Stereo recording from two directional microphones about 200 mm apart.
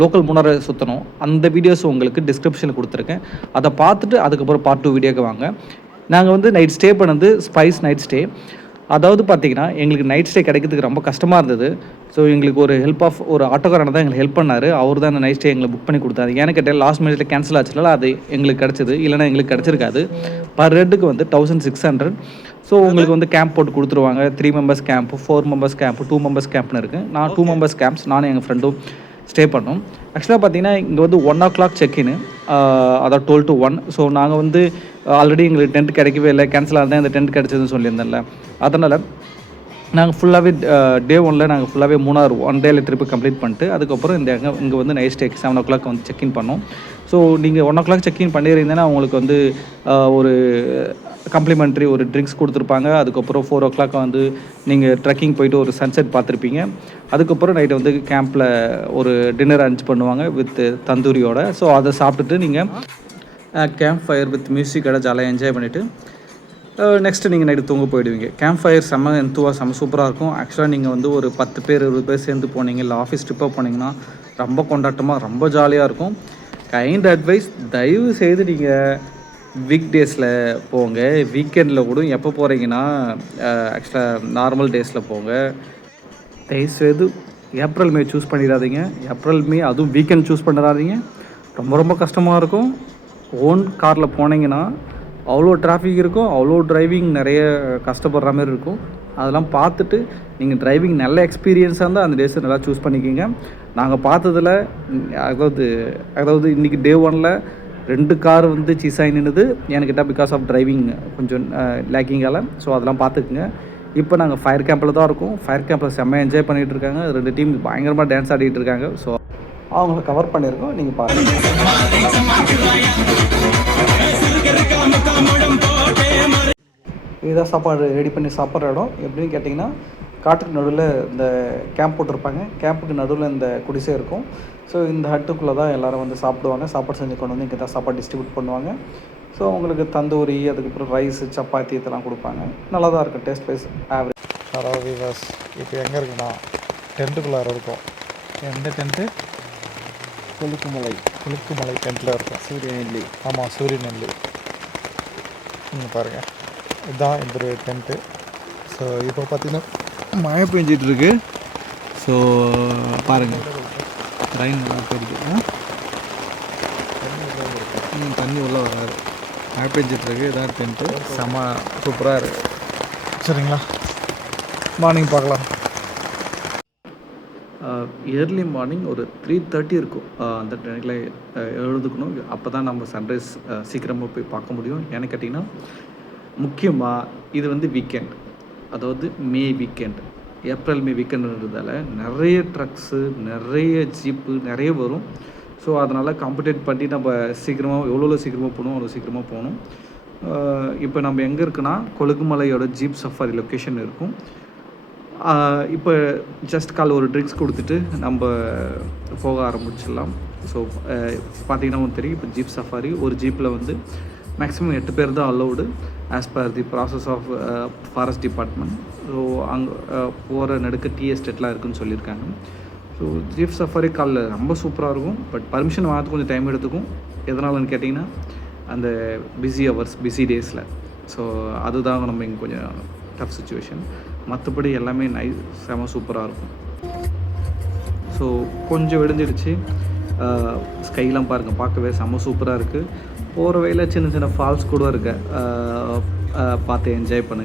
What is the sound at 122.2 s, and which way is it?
Music, 25° right (ahead or behind).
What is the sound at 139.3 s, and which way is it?
A man's voice, 5° right (ahead or behind).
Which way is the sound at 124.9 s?
30° right (ahead or behind).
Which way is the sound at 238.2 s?
Centre (ahead or behind).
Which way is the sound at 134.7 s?
5° right (ahead or behind).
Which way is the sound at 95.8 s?
10° right (ahead or behind).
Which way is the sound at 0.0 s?
5° right (ahead or behind).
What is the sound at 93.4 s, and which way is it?
A man's voice, 10° right (ahead or behind).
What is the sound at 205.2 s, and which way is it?
Speech, centre (ahead or behind).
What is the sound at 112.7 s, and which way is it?
Speech, 10° right (ahead or behind).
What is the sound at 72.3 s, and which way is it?
Speech, 20° left (ahead or behind).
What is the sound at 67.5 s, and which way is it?
Speech, centre (ahead or behind).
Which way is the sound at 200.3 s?
Centre (ahead or behind).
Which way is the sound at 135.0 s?
5° right (ahead or behind).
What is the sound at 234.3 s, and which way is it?
A man's voice, centre (ahead or behind).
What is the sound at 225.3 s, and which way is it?
A man's voice, 5° right (ahead or behind).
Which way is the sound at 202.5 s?
Centre (ahead or behind).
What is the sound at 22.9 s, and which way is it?
Speech, 5° right (ahead or behind).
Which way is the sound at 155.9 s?
20° left (ahead or behind).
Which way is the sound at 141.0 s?
10° left (ahead or behind).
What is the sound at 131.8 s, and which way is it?
Speech, 5° right (ahead or behind).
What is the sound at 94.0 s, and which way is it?
Speech, 5° left (ahead or behind).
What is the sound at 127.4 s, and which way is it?
Speech, 5° right (ahead or behind).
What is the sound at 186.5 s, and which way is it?
A man's voice, centre (ahead or behind).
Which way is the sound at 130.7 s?
10° left (ahead or behind).